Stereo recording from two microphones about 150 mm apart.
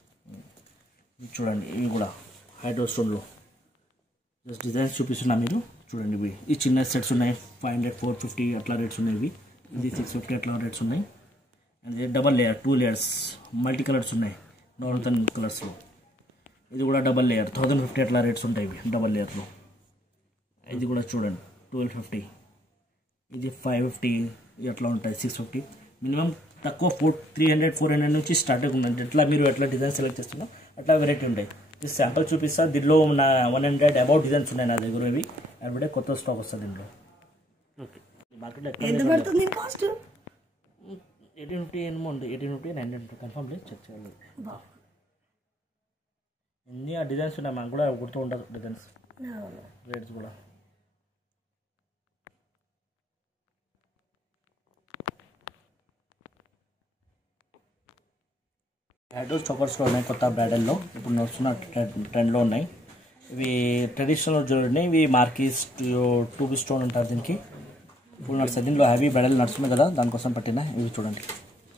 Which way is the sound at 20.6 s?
90° left.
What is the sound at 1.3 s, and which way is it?
Speech, 55° left (ahead or behind).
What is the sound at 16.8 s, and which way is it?
Speech, 90° left.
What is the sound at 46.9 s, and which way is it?
A man's voice, 50° left (ahead or behind).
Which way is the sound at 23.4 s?
70° left (ahead or behind).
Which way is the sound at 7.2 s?
65° left (ahead or behind).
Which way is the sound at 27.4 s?
90° left.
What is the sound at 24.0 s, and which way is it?
Speech, 90° left.